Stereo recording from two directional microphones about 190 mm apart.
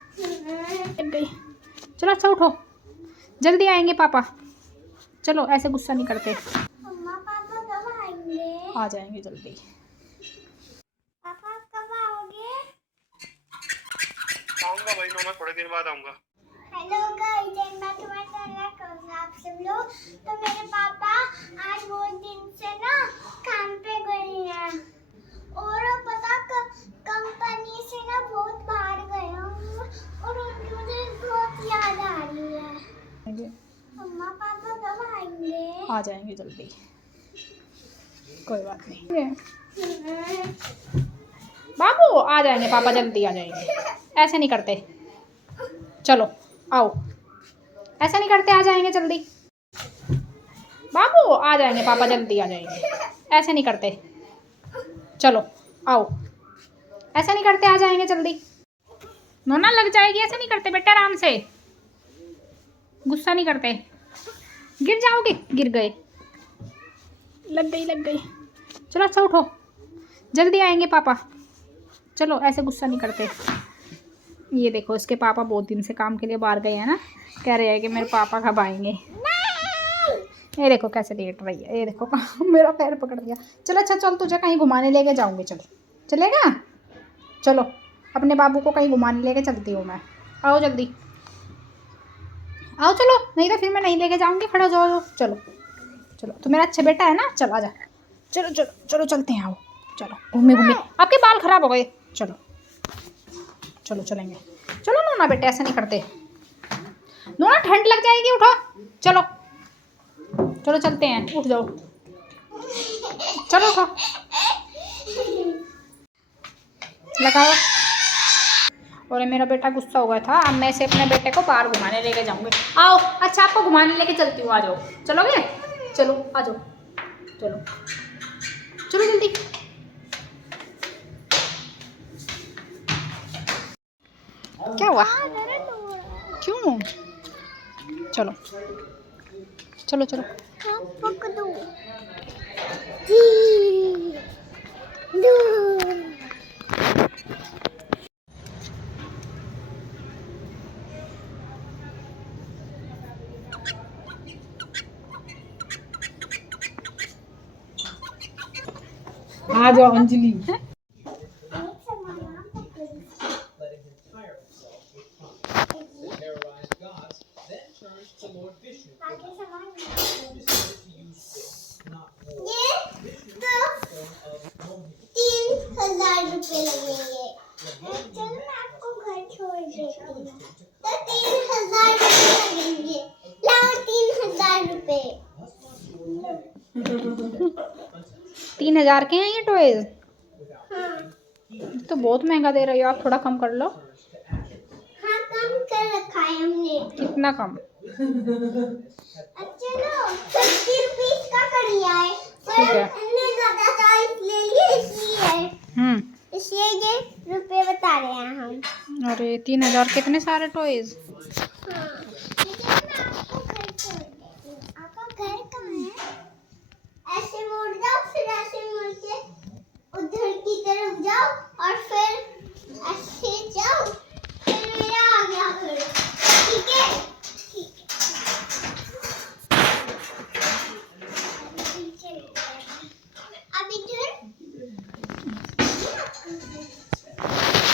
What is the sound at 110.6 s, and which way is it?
A child's voice, centre (ahead or behind).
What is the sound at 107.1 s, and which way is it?
A child's voice, centre (ahead or behind).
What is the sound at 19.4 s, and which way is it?
A child's voice, 5° right (ahead or behind).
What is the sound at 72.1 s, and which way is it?
Speech, 10° right (ahead or behind).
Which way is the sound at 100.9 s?
Centre (ahead or behind).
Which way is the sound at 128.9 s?
25° left (ahead or behind).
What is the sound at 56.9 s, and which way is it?
A child's voice, 5° left (ahead or behind).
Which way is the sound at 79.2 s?
Centre (ahead or behind).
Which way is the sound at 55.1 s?
Centre (ahead or behind).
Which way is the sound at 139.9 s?
Centre (ahead or behind).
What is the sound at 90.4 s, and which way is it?
Speech, 10° right (ahead or behind).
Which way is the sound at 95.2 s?
10° left (ahead or behind).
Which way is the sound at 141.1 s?
10° right (ahead or behind).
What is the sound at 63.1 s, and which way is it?
A child's voice, 5° left (ahead or behind).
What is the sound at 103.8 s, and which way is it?
Speech, centre (ahead or behind).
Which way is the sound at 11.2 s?
15° right (ahead or behind).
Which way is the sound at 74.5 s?
10° right (ahead or behind).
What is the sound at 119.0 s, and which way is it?
A woman's voice, 5° left (ahead or behind).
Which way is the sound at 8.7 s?
10° left (ahead or behind).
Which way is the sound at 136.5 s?
20° left (ahead or behind).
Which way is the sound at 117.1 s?
5° left (ahead or behind).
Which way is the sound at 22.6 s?
5° right (ahead or behind).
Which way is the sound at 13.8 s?
45° right (ahead or behind).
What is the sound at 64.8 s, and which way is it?
A child's voice, 5° left (ahead or behind).